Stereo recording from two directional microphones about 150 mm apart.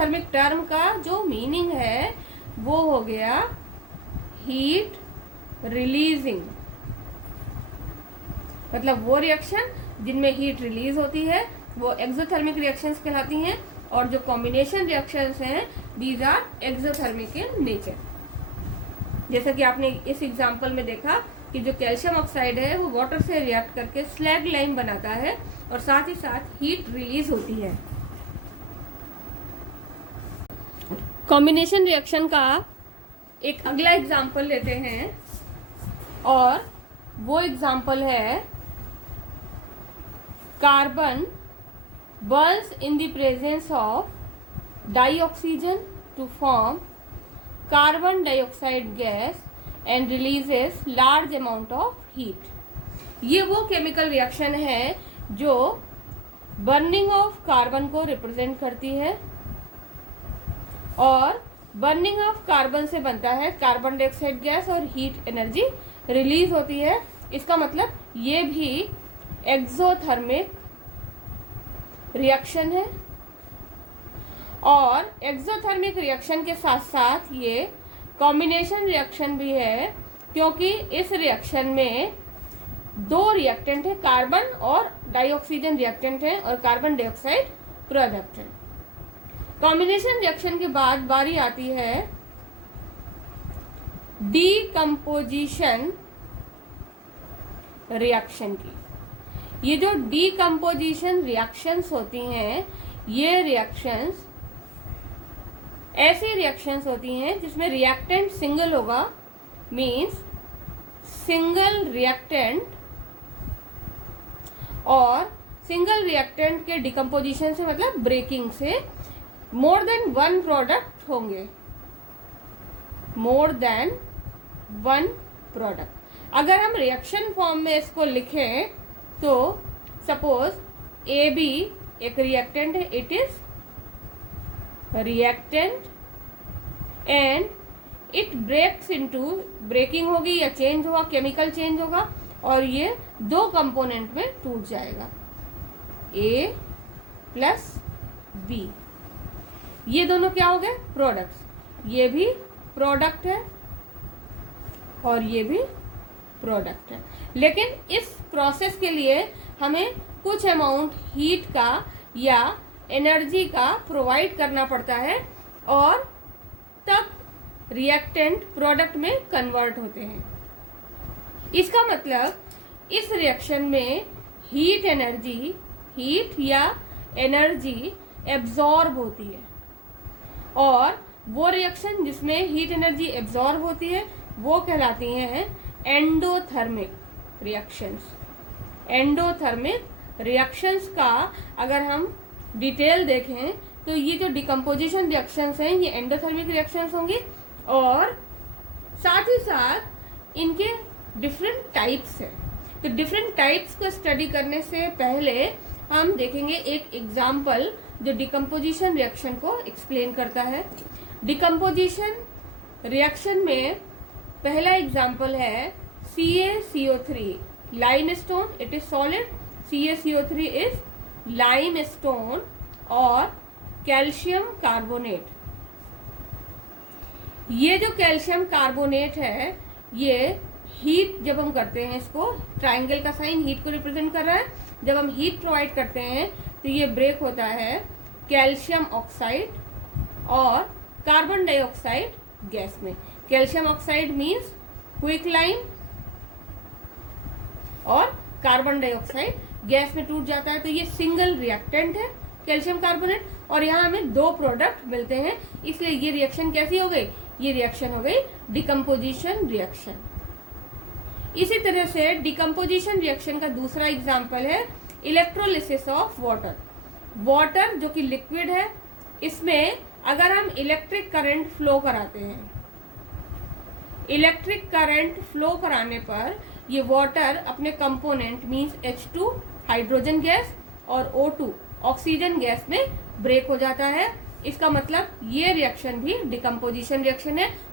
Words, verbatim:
Thermic term का जो meaning है वो हो गया हीट रिलीजिंग, मतलब वो रिएक्शन जिनमें हीट रिलीज होती है वो एक्सोथर्मिक रिएक्शंस कहलाती हैं, और जो कॉम्बिनेशन रिएक्शंस हैं these are exothermic in nature. जैसा कि आपने इस एग्जांपल में देखा कि जो कैल्शियम ऑक्साइड है वो वाटर से रिएक्ट करके स्लैग लाइम बनाता है और साथ ही साथ हीट रिलीज होती है। कॉम्बिनेशन रिएक्शन का एक अगला एग्जांपल लेते हैं और वो एग्जांपल है carbon burns in the presence of dioxygen to form carbon dioxide gas and releases large amount of heat। ये वो केमिकल रिएक्शन है जो बर्निंग ऑफ कार्बन को रिप्रेजेंट करती है, और बर्निंग ऑफ कार्बन से बनता है कार्बन डाइऑक्साइड गैस और हीट एनर्जी रिलीज होती है। इसका मतलब ये भी एक्सोथर्मिक रिएक्शन है, और एक्सोथर्मिक रिएक्शन के साथ साथ ये कॉम्बिनेशन रिएक्शन भी है, क्योंकि इस रिएक्शन में दो रिएक्टेंट है, कार्बन और डाइऑक्सीजन रिएक्टेंट है और कार्बन डाइऑक्साइड प्रोडक्ट है। कॉम्बिनेशन रिएक्शन के बाद बारी आती है डीकम्पोजिशन रिएक्शन की। ये जो डीकम्पोजिशन रिएक्शंस होती हैं ये रिएक्शंस ऐसी रिएक्शंस होती हैं जिसमें रिएक्टेंट सिंगल होगा, मींस सिंगल रिएक्टेंट, और सिंगल रिएक्टेंट के डिकम्पोजिशन से मतलब ब्रेकिंग से मोर देन वन प्रोडक्ट होंगे, मोर देन वन प्रोडक्ट। अगर हम रिएक्शन फॉर्म में इसको लिखें तो सपोज ए बी एक रिएक्टेंट है, it is reactant and it breaks into, breaking होगी या चेंज होगा, केमिकल चेंज होगा और ये दो कंपोनेंट में टूट जाएगा, ए प्लस बी। ये दोनों क्या हो गए? प्रोडक्ट्स। ये भी प्रोडक्ट है और ये भी प्रोडक्ट है, लेकिन इस प्रोसेस के लिए हमें कुछ अमाउंट हीट का या एनर्जी का प्रोवाइड करना पड़ता है और तब रिएक्टेंट प्रोडक्ट में कन्वर्ट होते हैं। इसका मतलब इस रिएक्शन में हीट एनर्जी हीट या एनर्जी एब्जॉर्ब होती है, और वो रिएक्शन जिसमें हीट एनर्जी एब्जॉर्ब होती है वो कहलाती हैं एंडोथर्मिक रिएक्शंस। एंडोथर्मिक रिएक्शंस का अगर हम डिटेल देखें तो ये जो डिकम्पोजिशन रिएक्शंस हैं ये एंडोथर्मिक रिएक्शंस होंगी, और साथ ही साथ इनके डिफरेंट टाइप्स हैं। तो डिफरेंट टाइप्स को स्टडी करने से पहले हम देखेंगे एक एग्जाम्पल जो डिकम्पोजिशन रिएक्शन को एक्सप्लेन करता है। डिकम्पोजिशन रिएक्शन में पहला एग्जाम्पल है सी ए सी O three, limestone, it is solid, C A C O three is limestone, और कैल्शियम कार्बोनेट। ये जो कैल्शियम कार्बोनेट है ये हीट जब हम करते हैं, इसको ट्राइंगल का साइन हीट को रिप्रेजेंट कर रहा है, जब हम हीट प्रोवाइड करते हैं तो ये ब्रेक होता है कैल्शियम ऑक्साइड और कार्बन डाइऑक्साइड गैस में। कैल्शियम ऑक्साइड मीन्स क्विकलाइन और कार्बन डाइऑक्साइड गैस में टूट जाता है। तो ये सिंगल रिएक्टेंट है कैल्शियम कार्बोनेट, और यहाँ हमें दो प्रोडक्ट मिलते हैं, इसलिए ये रिएक्शन कैसी हो गई? ये रिएक्शन हो गई डिकम्पोजिशन रिएक्शन। इसी तरह से डिकम्पोजिशन रिएक्शन का दूसरा एग्जाम्पल है इलेक्ट्रोलिसिस ऑफ वाटर। वाटर जो कि लिक्विड है, इसमें अगर हम इलेक्ट्रिक करंट फ्लो कराते हैं, इलेक्ट्रिक करंट फ्लो कराने पर ये वाटर अपने component means H two hydrogen gas और ओ टू ऑक्सीजन गैस में ब्रेक हो जाता है। इसका मतलब ये रिएक्शन भी डिकम्पोजिशन रिएक्शन है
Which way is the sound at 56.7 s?
45° right (ahead or behind).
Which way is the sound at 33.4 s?
60° right (ahead or behind).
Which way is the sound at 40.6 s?
40° right (ahead or behind).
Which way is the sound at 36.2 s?
35° right (ahead or behind).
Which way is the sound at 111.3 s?
45° right (ahead or behind).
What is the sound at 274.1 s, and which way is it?
A woman's voice, 50° right (ahead or behind).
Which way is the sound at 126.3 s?
45° right (ahead or behind).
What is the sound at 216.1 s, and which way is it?
A woman's voice, 45° right (ahead or behind).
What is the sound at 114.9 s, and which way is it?
A woman's voice, 45° right (ahead or behind).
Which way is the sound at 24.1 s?
55° right (ahead or behind).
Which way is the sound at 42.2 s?
35° right (ahead or behind).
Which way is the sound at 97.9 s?
45° right (ahead or behind).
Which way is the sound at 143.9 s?
45° right (ahead or behind).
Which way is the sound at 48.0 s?
35° right (ahead or behind).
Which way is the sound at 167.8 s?
50° right (ahead or behind).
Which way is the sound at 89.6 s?
45° right (ahead or behind).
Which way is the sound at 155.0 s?
45° right (ahead or behind).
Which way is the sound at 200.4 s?
45° right (ahead or behind).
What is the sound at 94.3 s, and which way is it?
A woman's voice, 45° right (ahead or behind).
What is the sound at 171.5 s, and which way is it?
A woman's voice, 55° right (ahead or behind).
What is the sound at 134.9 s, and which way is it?
A woman's voice, 45° right (ahead or behind).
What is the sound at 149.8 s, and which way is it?
A woman's voice, 45° right (ahead or behind).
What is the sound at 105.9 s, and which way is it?
A woman's voice, 45° right (ahead or behind).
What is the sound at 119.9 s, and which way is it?
A woman's voice, 45° right (ahead or behind).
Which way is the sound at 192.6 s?
45° right (ahead or behind).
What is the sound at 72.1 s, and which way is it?
A woman's voice, 45° right (ahead or behind).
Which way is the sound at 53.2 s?
70° right (ahead or behind).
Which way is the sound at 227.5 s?
50° right (ahead or behind).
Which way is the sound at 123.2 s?
45° right (ahead or behind).